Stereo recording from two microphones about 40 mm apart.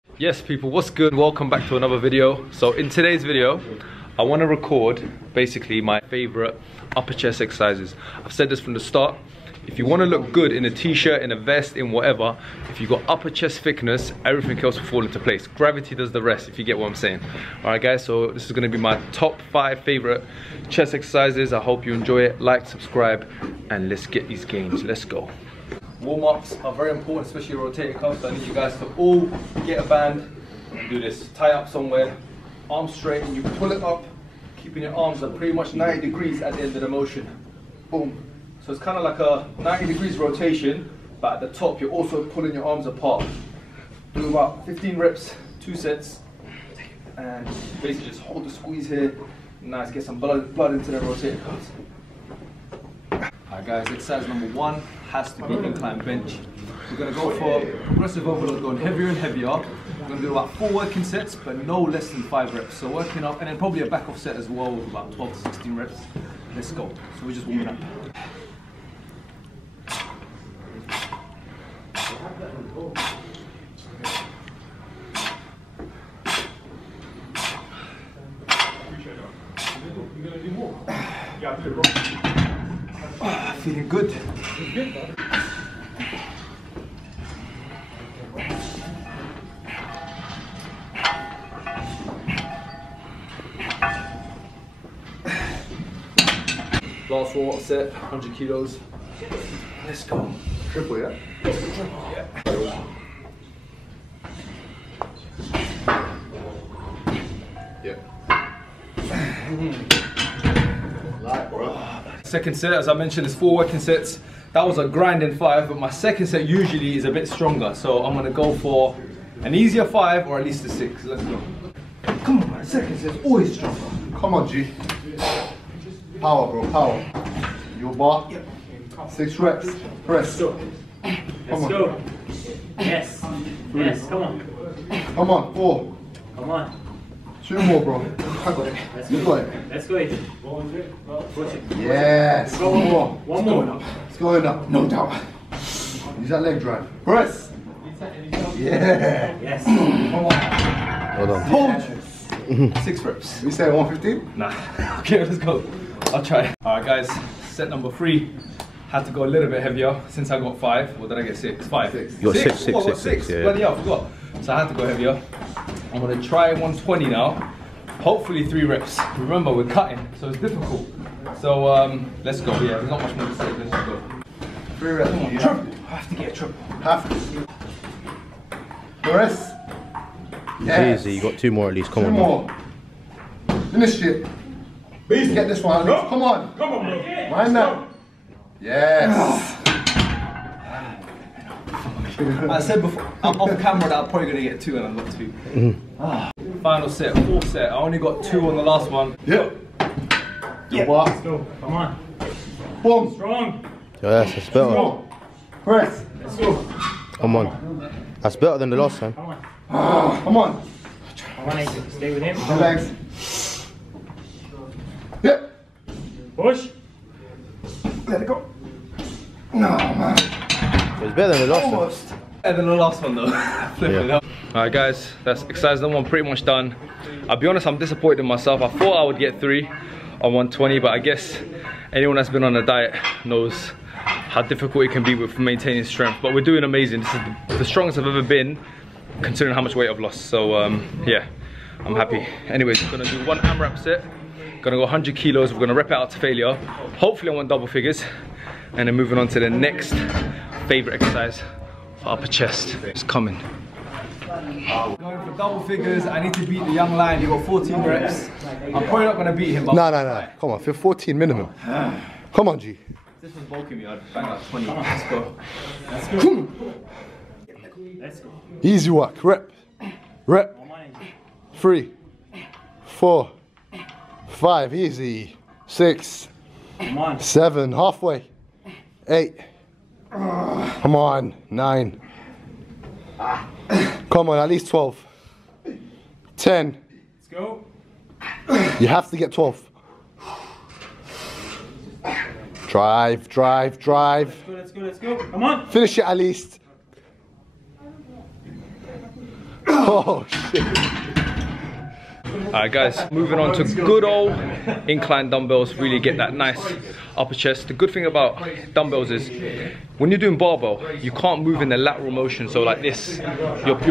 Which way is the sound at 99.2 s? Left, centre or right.
Centre.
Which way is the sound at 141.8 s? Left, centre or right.
Centre.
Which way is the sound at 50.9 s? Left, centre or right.
Left.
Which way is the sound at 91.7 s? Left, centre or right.
Centre.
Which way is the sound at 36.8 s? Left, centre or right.
Centre.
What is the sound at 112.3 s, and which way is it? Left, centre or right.
Speech, centre.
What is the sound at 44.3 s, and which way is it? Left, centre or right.
Speech, centre.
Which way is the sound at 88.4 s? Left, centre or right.
Centre.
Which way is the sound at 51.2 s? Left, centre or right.
Centre.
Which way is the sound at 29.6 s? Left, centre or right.
Centre.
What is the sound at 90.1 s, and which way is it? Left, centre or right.
Music, centre.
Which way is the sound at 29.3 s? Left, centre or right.
Centre.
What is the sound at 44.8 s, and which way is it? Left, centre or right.
Speech, centre.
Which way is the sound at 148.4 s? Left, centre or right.
Centre.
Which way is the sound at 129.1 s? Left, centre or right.
Centre.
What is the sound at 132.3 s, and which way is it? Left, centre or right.
Music, centre.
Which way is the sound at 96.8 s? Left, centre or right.
Centre.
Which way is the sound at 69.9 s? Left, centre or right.
Centre.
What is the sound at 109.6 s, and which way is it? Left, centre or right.
Speech, centre.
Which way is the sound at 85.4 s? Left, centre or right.
Centre.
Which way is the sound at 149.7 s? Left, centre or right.
Centre.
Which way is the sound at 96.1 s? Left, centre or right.
Centre.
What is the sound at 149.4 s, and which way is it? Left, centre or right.
Speech, centre.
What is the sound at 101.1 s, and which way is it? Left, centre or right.
Speech, centre.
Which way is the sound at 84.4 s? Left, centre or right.
Centre.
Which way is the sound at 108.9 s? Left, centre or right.
Centre.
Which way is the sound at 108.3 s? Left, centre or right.
Right.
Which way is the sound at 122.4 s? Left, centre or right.
Centre.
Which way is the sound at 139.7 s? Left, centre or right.
Centre.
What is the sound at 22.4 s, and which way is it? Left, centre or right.
Speech, centre.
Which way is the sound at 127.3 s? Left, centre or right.
Centre.